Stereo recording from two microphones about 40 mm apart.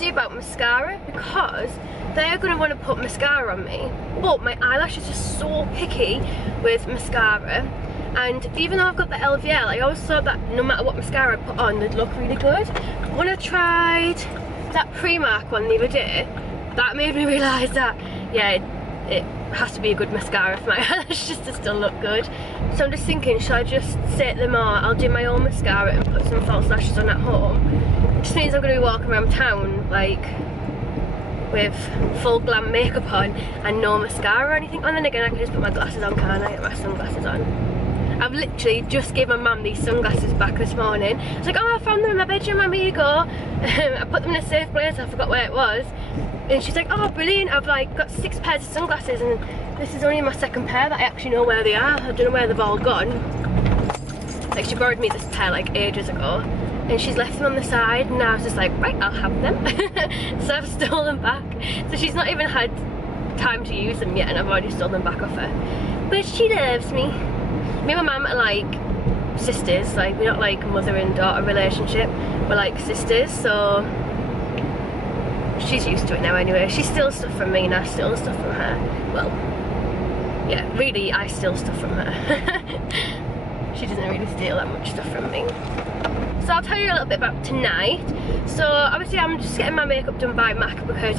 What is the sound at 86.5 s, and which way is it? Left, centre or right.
Speech, centre.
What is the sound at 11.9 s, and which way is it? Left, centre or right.
Speech, left.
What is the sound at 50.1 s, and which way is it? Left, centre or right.
Speech, centre.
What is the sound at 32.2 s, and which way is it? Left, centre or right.
Speech, centre.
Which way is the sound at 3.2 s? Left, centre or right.
Centre.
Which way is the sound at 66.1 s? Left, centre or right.
Centre.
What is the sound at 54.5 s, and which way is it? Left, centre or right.
Speech, centre.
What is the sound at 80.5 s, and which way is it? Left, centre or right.
Speech, centre.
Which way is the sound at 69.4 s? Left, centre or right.
Centre.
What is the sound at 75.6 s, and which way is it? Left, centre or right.
Speech, centre.